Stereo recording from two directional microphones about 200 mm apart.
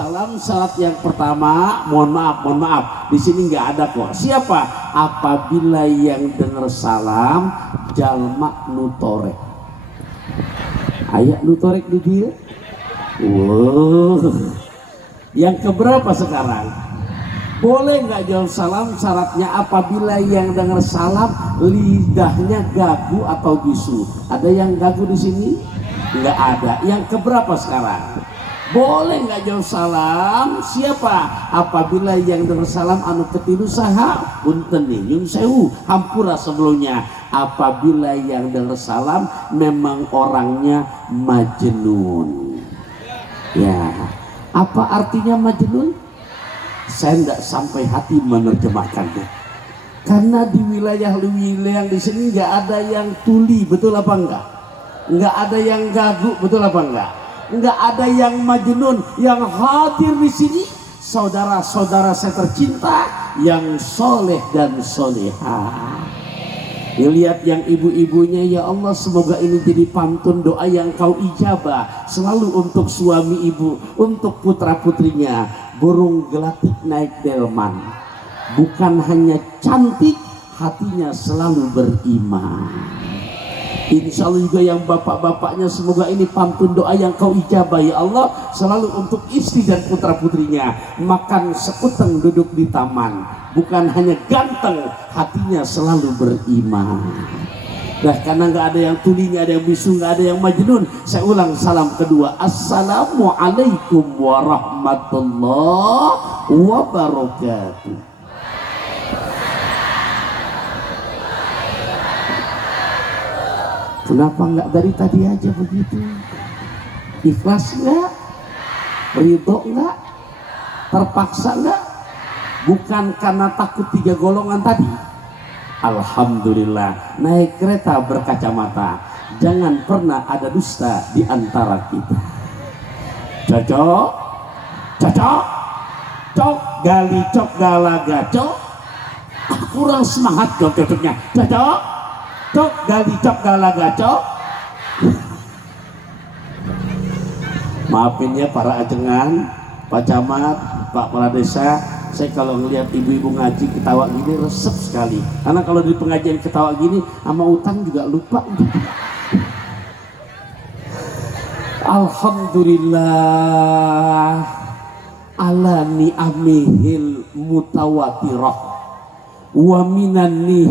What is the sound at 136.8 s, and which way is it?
A man's voice, 15° right (ahead or behind).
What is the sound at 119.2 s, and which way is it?
A man's voice, 15° right (ahead or behind).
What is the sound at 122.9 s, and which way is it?
A man's voice, 15° right (ahead or behind).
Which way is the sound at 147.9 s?
15° right (ahead or behind).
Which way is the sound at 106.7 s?
15° right (ahead or behind).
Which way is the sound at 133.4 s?
15° right (ahead or behind).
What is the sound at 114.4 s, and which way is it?
A man's voice, 10° right (ahead or behind).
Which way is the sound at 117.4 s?
15° right (ahead or behind).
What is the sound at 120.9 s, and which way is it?
A man's voice, 15° right (ahead or behind).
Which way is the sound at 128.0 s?
15° right (ahead or behind).